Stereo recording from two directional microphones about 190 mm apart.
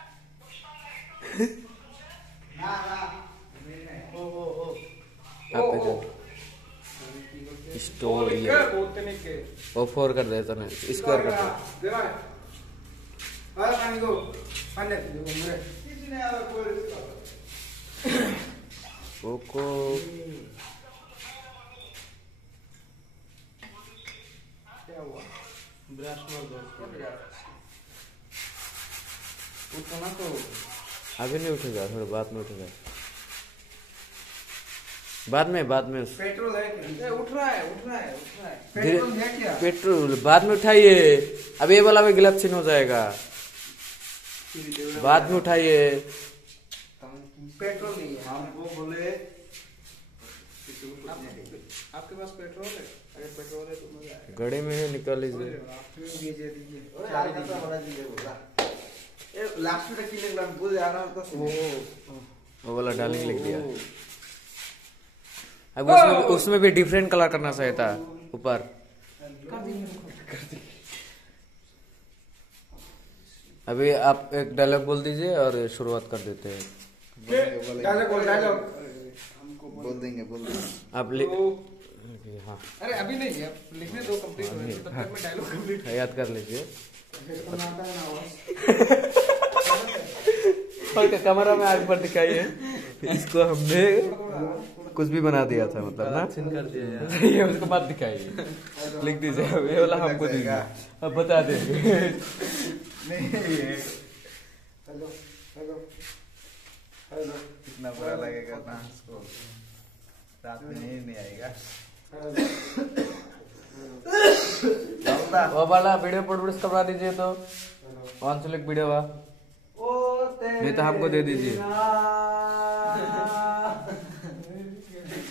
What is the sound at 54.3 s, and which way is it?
Speech, 10° left (ahead or behind).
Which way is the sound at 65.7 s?
15° left (ahead or behind).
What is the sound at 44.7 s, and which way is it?
Speech, 10° left (ahead or behind).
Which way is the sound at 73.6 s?
15° left (ahead or behind).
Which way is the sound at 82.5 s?
20° left (ahead or behind).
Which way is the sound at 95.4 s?
15° left (ahead or behind).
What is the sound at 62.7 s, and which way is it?
Speech, 10° left (ahead or behind).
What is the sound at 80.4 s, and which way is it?
A man's voice, 15° left (ahead or behind).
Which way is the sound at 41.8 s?
15° left (ahead or behind).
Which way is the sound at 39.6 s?
10° left (ahead or behind).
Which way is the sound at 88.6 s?
10° left (ahead or behind).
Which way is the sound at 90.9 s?
10° left (ahead or behind).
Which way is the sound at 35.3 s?
10° left (ahead or behind).